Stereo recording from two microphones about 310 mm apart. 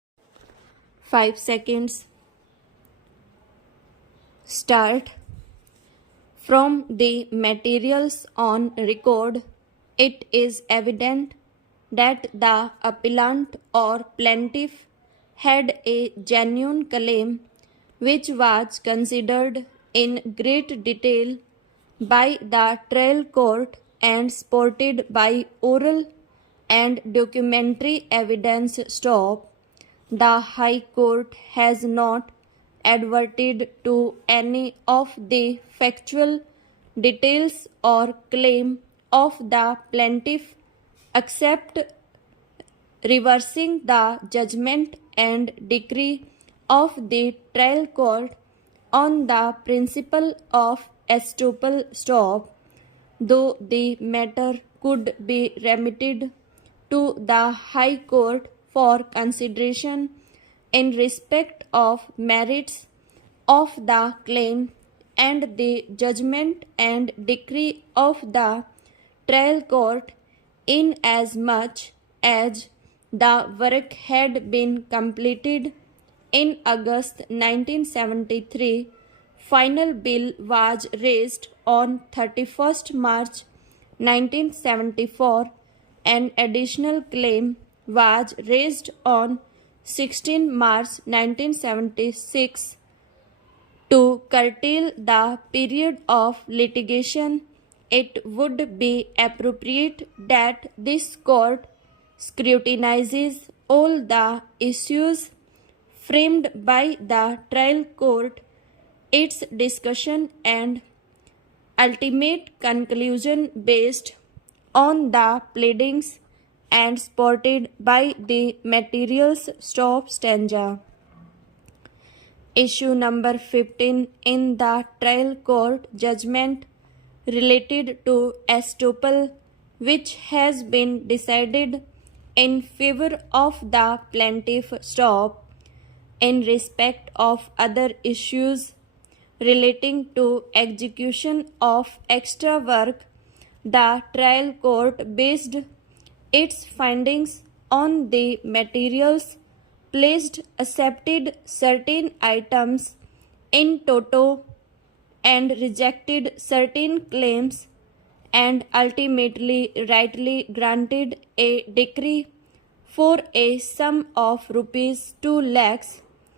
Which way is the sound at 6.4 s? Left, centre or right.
Centre.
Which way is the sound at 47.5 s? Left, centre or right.
Centre.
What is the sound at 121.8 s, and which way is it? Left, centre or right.
A woman's voice, centre.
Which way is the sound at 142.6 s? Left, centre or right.
Centre.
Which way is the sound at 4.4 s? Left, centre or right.
Centre.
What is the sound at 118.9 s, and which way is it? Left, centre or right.
A woman's voice, centre.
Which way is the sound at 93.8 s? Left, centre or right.
Centre.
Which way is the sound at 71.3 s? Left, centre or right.
Centre.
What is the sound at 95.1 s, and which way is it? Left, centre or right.
A woman's voice, centre.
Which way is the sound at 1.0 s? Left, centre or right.
Centre.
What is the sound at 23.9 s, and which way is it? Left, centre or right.
A woman's voice, centre.